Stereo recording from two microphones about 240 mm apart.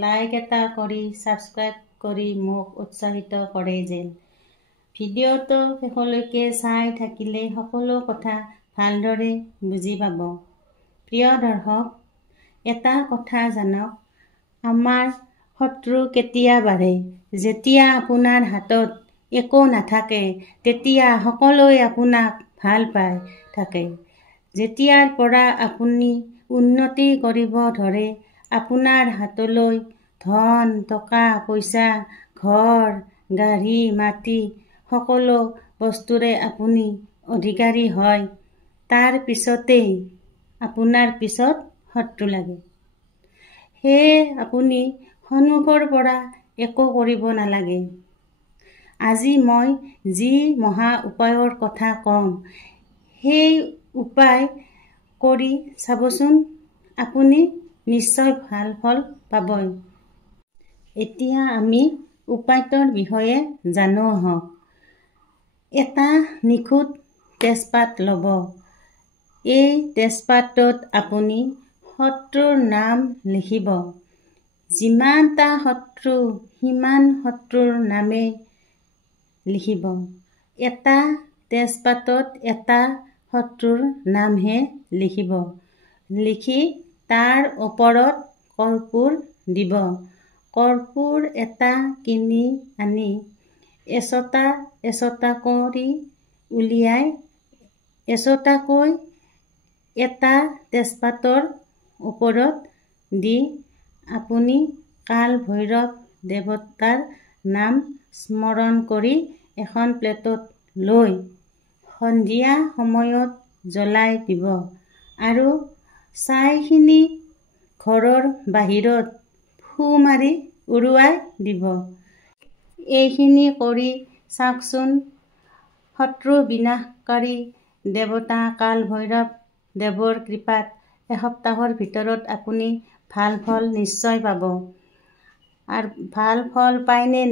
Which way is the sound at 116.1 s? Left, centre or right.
Left.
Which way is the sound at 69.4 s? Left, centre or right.
Left.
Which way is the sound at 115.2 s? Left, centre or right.
Left.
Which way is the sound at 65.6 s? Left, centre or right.
Left.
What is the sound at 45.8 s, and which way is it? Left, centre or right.
A woman's voice, left.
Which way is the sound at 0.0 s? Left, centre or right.
Left.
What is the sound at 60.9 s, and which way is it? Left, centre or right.
A woman's voice, left.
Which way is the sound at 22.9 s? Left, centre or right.
Left.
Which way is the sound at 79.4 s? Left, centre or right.
Left.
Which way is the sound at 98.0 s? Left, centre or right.
Left.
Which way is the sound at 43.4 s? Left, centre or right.
Left.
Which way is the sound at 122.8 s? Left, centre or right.
Centre.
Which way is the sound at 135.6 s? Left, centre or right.
Centre.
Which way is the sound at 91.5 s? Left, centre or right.
Left.